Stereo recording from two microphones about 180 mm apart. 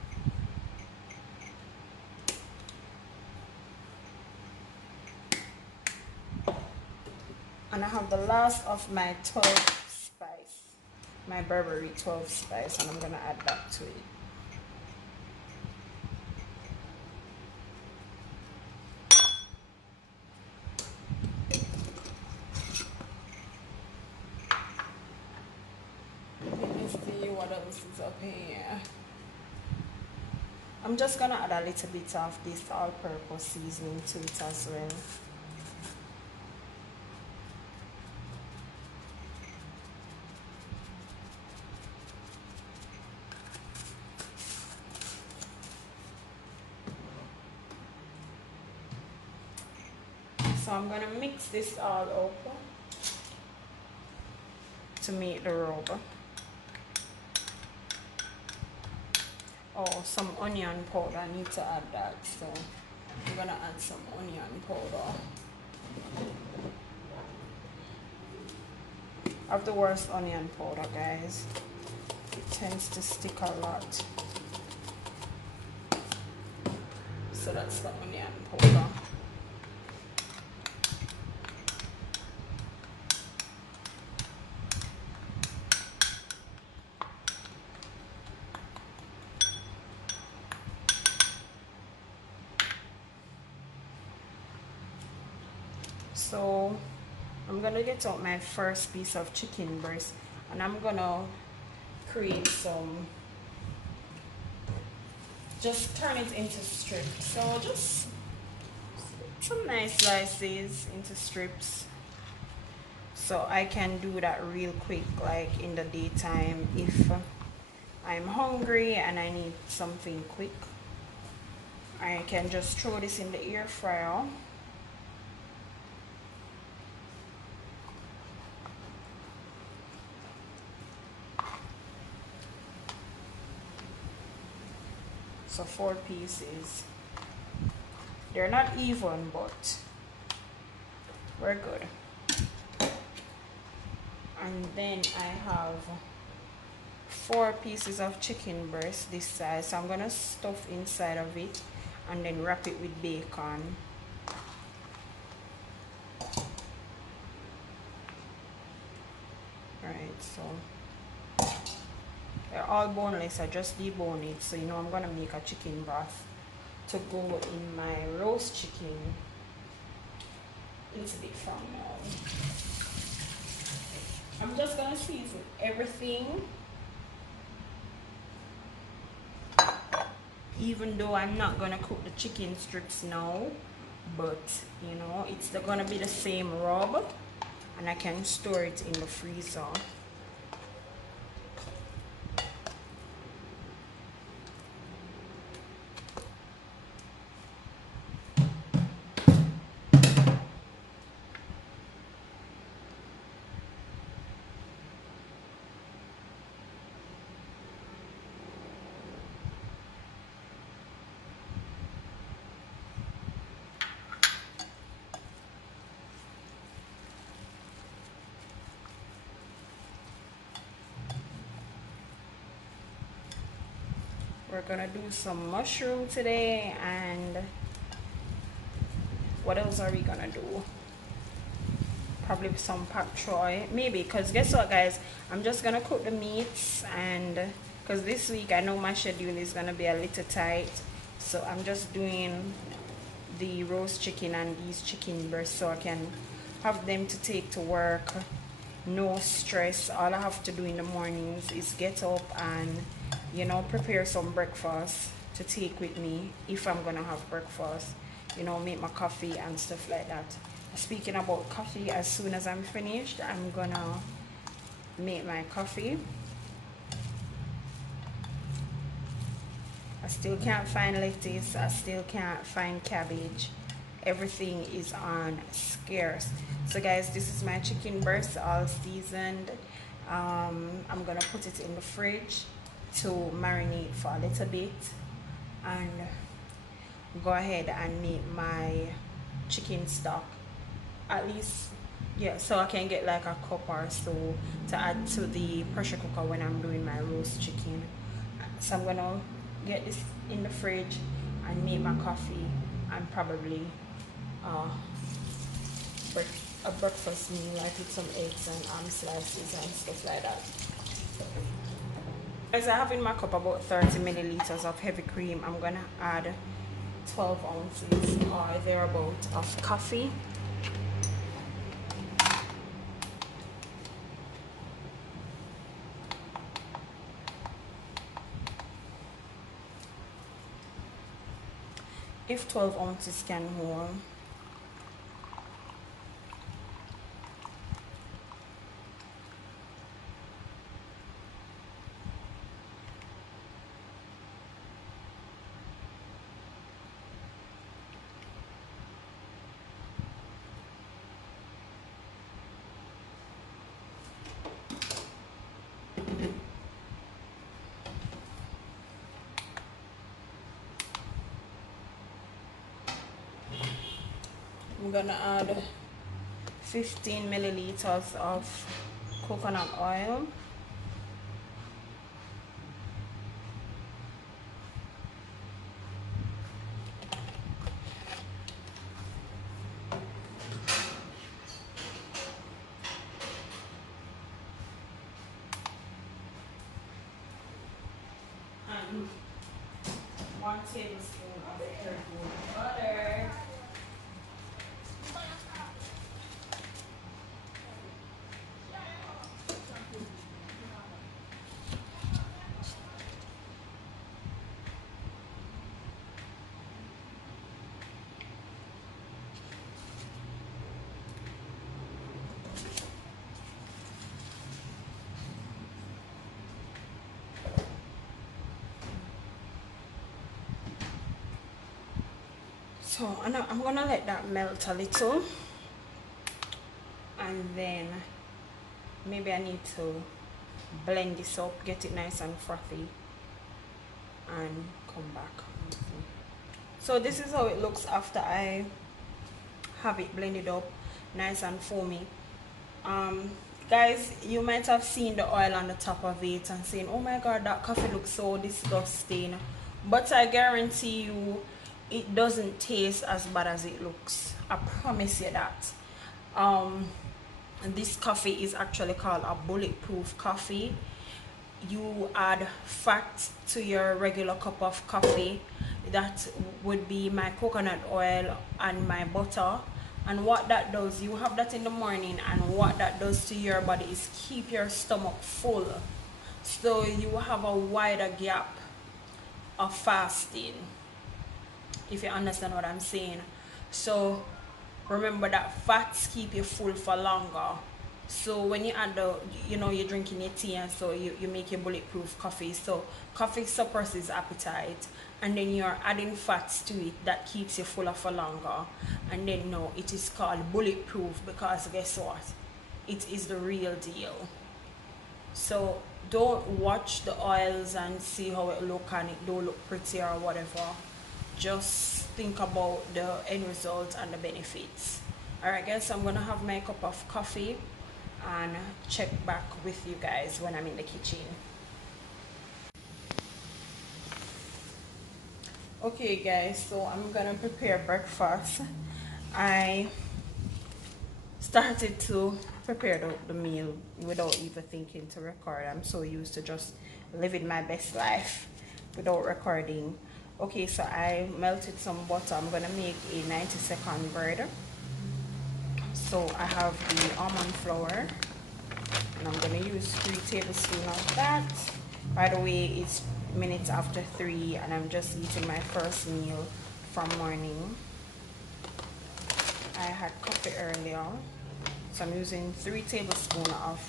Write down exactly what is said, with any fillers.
And I have the last of my twelve spice, my Burberry twelve spice, and I'm gonna add that to it. Let me see what else is up here. I'm just gonna add a little bit of this all-purpose seasoning to it as well. So I'm going to mix this all up to make the rub. Oh, some onion powder. I need to add that. So I'm going to add some onion powder. I have the worst onion powder, guys. It tends to stick a lot. So that's the onion powder. So I'm gonna get out my first piece of chicken breast and I'm gonna create some, just turn it into strips. So just some nice slices into strips. So I can do that real quick, like in the daytime if I'm hungry and I need something quick. I can just throw this in the air fryer. So four pieces. They're not even, but we're good. And then I have four pieces of chicken breast this size. So I'm gonna stuff inside of it and then wrap it with bacon. Right, so they're all boneless. I just debone it, so you know I'm gonna make a chicken broth to go in my roast chicken. A little bit from now. I'm just gonna season everything, even though I'm not gonna cook the chicken strips now, but you know it's gonna be the same rub, and I can store it in the freezer. We're gonna do some mushroom today, and what else are we gonna do? Probably some pak choy, maybe, because guess what guys, I'm just gonna cook the meats, and because this week I know my schedule is gonna be a little tight, so I'm just doing the roast chicken and these chicken breasts so I can have them to take to work. No stress. All I have to do in the mornings is get up and you know prepare some breakfast to take with me if I'm gonna have breakfast, you know make my coffee and stuff like that. Speaking about coffee, as soon as I'm finished I'm gonna make my coffee. I still can't find lettuce, I still can't find cabbage, everything is on scarce. So guys, this is my chicken breast all seasoned. um, I'm gonna put it in the fridge to marinate for a little bit, and go ahead and make my chicken stock, at least, yeah, so I can get like a cup or so to add to the pressure cooker when I'm doing my roast chicken. So I'm gonna get this in the fridge and make my coffee and probably uh, a breakfast meal, like with some eggs and um, slices and stuff like that. As I have in my cup about thirty milliliters of heavy cream, I'm gonna add twelve ounces or thereabout of coffee. If twelve ounces can hold. I'm gonna add fifteen milliliters of coconut oil. And one tablespoon of the butter. So I'm gonna let that melt a little, and then maybe I need to blend this up, get it nice and frothy, and come back. So this is how it looks after I have it blended up, nice and foamy. Um, guys, you might have seen the oil on the top of it and saying, oh my god, that coffee looks so disgusting, but I guarantee you it doesn't taste as bad as it looks. I promise you that. Um, this coffee is actually called a bulletproof coffee. You add fat to your regular cup of coffee. That would be my coconut oil and my butter. And what that does, you have that in the morning, and what that does to your body is keep your stomach full. So you have a wider gap of fasting, if you understand what I'm saying. So remember that fats keep you full for longer. So when you add the, you know, you're drinking your tea, and so you, you make your bulletproof coffee. So coffee suppresses appetite, and then you're adding fats to it that keeps you fuller for longer. And then no, it is called bulletproof because guess what? It is the real deal. So don't watch the oils and see how it look and it don't look pretty or whatever. Just think about the end result and the benefits. Alright guys, so I'm gonna have my cup of coffee and check back with you guys when I'm in the kitchen. Okay guys, so I'm gonna prepare breakfast. I started to prepare the, the meal without even thinking to record. I'm so used to just living my best life without recording. Okay, so I melted some butter. I'm gonna make a ninety second bread. So I have the almond flour, and I'm gonna use three tablespoons of that. By the way, it's minutes after three, and I'm just eating my first meal from morning. I had coffee earlier, so I'm using three tablespoons of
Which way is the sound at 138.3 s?
15° left (ahead or behind).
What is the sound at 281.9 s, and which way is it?
Speech, 15° left (ahead or behind).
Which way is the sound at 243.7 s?
5° left (ahead or behind).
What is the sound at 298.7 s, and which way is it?
Speech, 15° left (ahead or behind).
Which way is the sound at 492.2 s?
5° left (ahead or behind).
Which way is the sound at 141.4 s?
15° left (ahead or behind).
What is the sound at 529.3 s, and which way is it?
A woman's voice, 10° left (ahead or behind).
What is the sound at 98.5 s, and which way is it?
A woman's voice, 5° left (ahead or behind).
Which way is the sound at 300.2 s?
10° left (ahead or behind).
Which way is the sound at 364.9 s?
30° left (ahead or behind).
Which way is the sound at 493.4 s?
Centre (ahead or behind).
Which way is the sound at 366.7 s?
10° left (ahead or behind).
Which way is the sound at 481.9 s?
Centre (ahead or behind).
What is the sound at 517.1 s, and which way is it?
A woman's voice, centre (ahead or behind).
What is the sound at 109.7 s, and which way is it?
Speech, centre (ahead or behind).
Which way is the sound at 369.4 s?
10° left (ahead or behind).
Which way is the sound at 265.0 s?
5° left (ahead or behind).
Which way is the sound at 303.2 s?
10° left (ahead or behind).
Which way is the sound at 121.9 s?
10° left (ahead or behind).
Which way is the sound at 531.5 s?
5° left (ahead or behind).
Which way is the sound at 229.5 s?
10° left (ahead or behind).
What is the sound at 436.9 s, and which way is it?
A woman's voice, 5° right (ahead or behind).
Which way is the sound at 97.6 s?
20° right (ahead or behind).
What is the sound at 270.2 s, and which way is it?
A woman's voice, 10° left (ahead or behind).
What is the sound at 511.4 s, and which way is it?
A woman's voice, centre (ahead or behind).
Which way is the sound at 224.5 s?
10° left (ahead or behind).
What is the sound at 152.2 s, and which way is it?
Speech, centre (ahead or behind).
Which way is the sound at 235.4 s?
5° left (ahead or behind).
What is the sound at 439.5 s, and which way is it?
Speech, 5° right (ahead or behind).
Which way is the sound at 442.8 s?
5° right (ahead or behind).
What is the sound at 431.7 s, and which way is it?
A woman's voice, 5° right (ahead or behind).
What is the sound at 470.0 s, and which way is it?
A woman's voice, 5° left (ahead or behind).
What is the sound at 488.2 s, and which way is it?
A woman's voice, centre (ahead or behind).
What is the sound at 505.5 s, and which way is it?
A woman's voice, centre (ahead or behind).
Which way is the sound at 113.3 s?
Centre (ahead or behind).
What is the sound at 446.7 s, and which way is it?
Speech, 5° left (ahead or behind).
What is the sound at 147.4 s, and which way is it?
Speech, centre (ahead or behind).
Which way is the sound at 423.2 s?
5° right (ahead or behind).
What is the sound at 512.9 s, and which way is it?
A woman's voice, centre (ahead or behind).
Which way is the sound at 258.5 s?
5° left (ahead or behind).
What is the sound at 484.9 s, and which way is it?
A woman's voice, centre (ahead or behind).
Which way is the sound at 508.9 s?
5° left (ahead or behind).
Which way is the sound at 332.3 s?
10° left (ahead or behind).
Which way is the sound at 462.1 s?
5° left (ahead or behind).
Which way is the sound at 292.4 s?
Centre (ahead or behind).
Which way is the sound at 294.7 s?
Centre (ahead or behind).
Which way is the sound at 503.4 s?
Centre (ahead or behind).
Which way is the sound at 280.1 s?
10° left (ahead or behind).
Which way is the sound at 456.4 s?
5° right (ahead or behind).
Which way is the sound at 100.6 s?
Centre (ahead or behind).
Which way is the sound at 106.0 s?
50° right (ahead or behind).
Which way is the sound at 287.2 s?
Centre (ahead or behind).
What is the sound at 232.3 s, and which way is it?
Speech, 10° left (ahead or behind).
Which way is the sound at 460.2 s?
Centre (ahead or behind).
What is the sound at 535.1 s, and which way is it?
A woman's voice, 10° left (ahead or behind).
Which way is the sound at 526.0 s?
15° left (ahead or behind).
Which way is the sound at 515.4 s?
Centre (ahead or behind).